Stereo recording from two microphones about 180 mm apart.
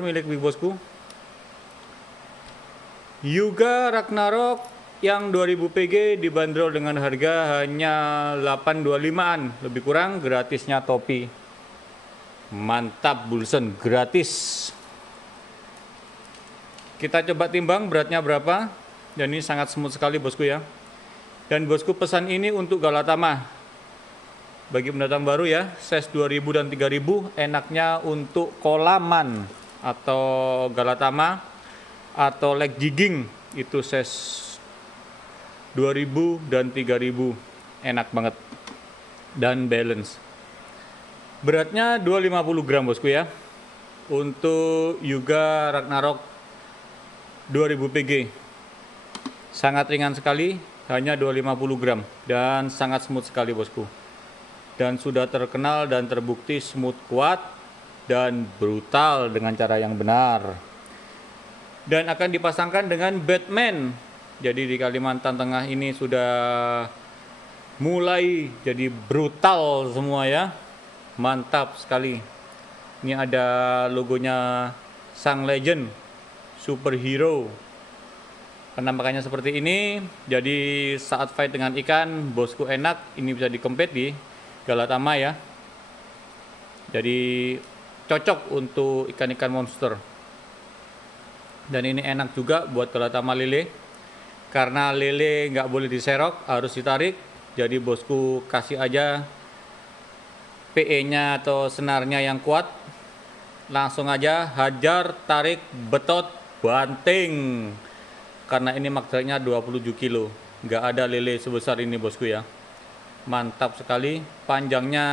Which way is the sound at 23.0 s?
Centre (ahead or behind).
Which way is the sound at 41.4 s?
5° left (ahead or behind).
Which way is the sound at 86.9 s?
5° right (ahead or behind).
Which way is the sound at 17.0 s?
Centre (ahead or behind).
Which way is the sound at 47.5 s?
Centre (ahead or behind).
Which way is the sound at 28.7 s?
15° right (ahead or behind).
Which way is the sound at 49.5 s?
5° right (ahead or behind).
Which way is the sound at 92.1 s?
5° right (ahead or behind).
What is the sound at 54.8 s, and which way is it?
Speech, centre (ahead or behind).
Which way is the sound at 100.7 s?
Centre (ahead or behind).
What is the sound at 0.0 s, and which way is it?
A man's voice, centre (ahead or behind).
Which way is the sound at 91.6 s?
5° right (ahead or behind).